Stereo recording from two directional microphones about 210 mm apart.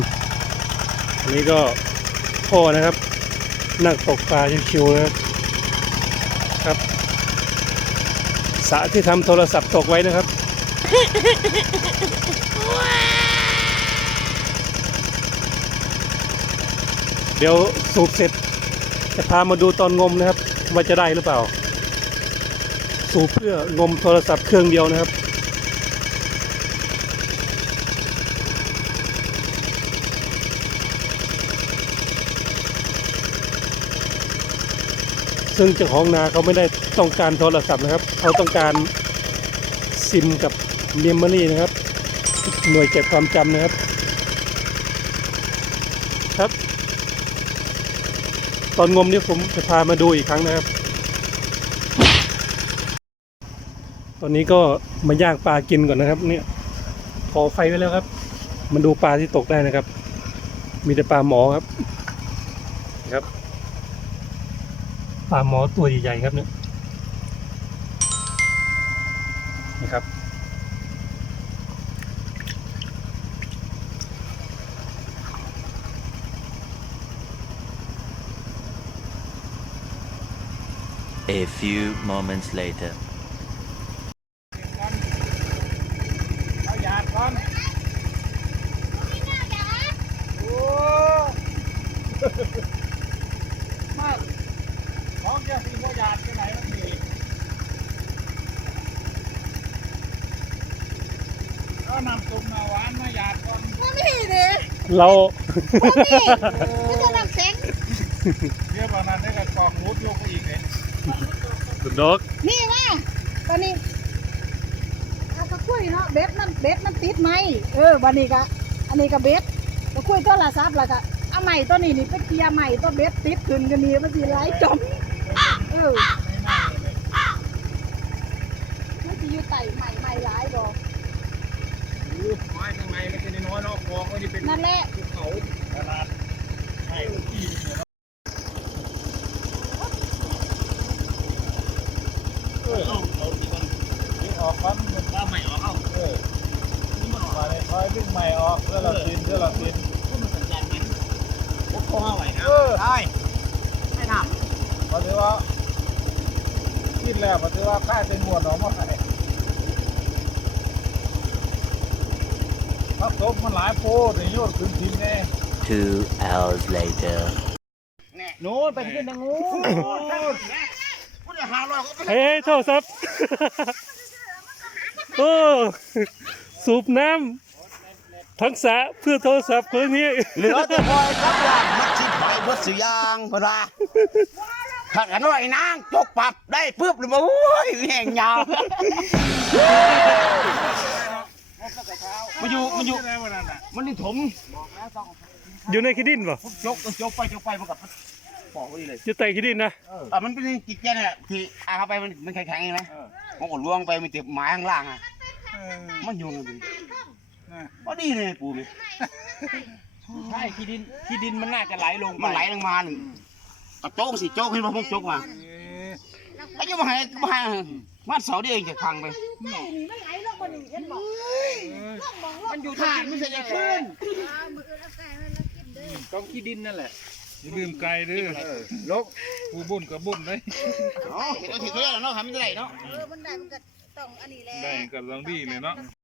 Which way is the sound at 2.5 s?
Centre (ahead or behind).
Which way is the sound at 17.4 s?
5° left (ahead or behind).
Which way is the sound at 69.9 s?
5° right (ahead or behind).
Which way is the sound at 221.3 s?
45° right (ahead or behind).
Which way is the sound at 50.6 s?
40° left (ahead or behind).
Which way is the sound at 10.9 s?
Centre (ahead or behind).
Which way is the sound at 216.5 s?
10° right (ahead or behind).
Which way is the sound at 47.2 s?
35° left (ahead or behind).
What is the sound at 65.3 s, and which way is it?
Speech, 5° left (ahead or behind).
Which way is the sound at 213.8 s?
10° right (ahead or behind).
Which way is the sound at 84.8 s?
50° right (ahead or behind).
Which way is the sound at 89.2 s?
35° right (ahead or behind).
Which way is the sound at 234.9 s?
30° right (ahead or behind).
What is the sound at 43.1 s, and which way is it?
Speech, 40° left (ahead or behind).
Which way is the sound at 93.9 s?
50° right (ahead or behind).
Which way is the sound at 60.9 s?
Centre (ahead or behind).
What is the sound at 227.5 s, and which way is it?
Speech, 25° right (ahead or behind).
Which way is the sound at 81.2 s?
Centre (ahead or behind).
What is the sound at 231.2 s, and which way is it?
Speech, 35° right (ahead or behind).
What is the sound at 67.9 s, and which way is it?
Music, centre (ahead or behind).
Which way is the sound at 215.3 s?
5° right (ahead or behind).